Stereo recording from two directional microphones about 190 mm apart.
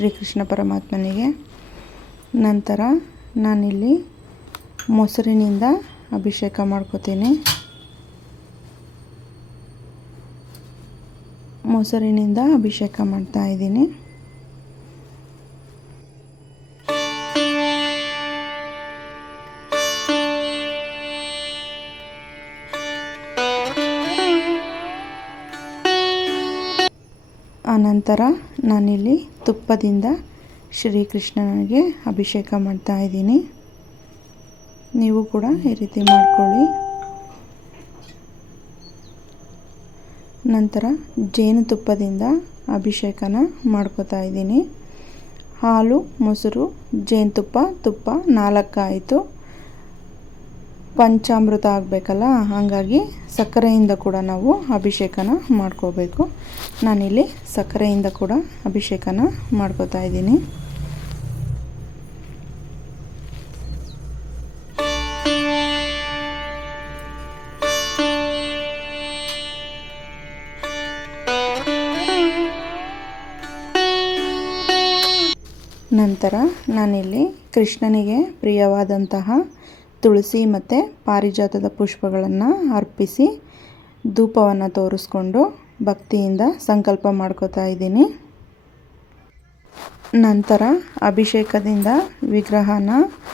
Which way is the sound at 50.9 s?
15° left (ahead or behind).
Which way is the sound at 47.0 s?
15° left (ahead or behind).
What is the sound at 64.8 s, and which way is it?
Music, centre (ahead or behind).